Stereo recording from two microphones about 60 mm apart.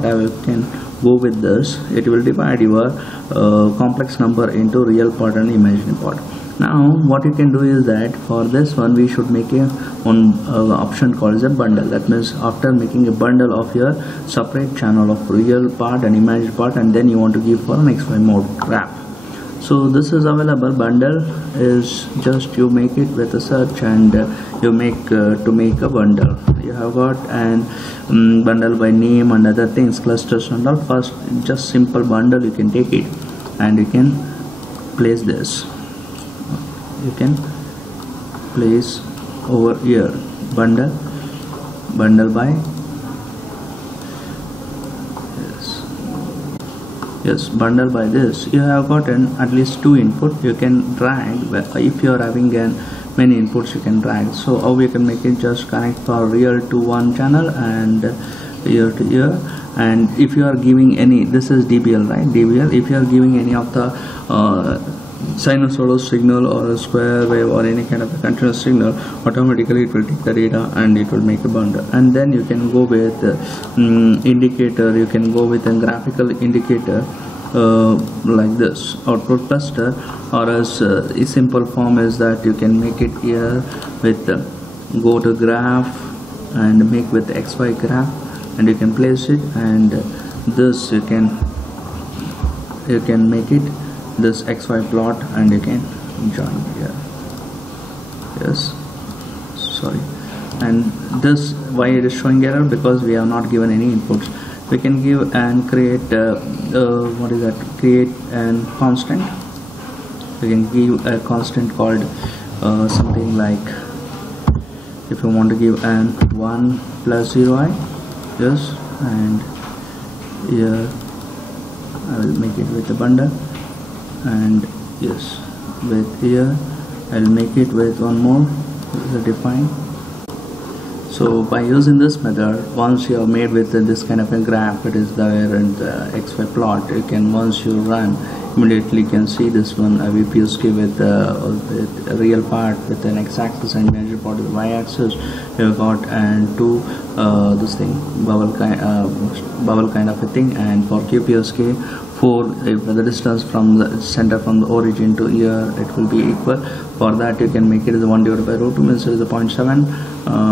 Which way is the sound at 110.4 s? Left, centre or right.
Centre.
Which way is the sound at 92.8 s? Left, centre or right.
Left.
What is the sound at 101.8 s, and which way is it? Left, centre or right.
Speech, centre.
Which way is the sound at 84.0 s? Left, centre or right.
Centre.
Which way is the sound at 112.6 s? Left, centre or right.
Centre.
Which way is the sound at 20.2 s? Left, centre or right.
Centre.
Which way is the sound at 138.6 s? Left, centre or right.
Centre.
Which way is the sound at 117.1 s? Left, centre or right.
Left.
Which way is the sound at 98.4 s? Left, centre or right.
Left.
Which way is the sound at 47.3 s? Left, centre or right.
Centre.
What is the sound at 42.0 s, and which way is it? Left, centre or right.
Speech, centre.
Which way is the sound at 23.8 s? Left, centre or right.
Centre.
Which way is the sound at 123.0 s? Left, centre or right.
Left.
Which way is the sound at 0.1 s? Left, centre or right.
Centre.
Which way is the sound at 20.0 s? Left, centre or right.
Centre.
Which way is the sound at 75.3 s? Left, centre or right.
Left.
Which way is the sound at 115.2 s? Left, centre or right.
Centre.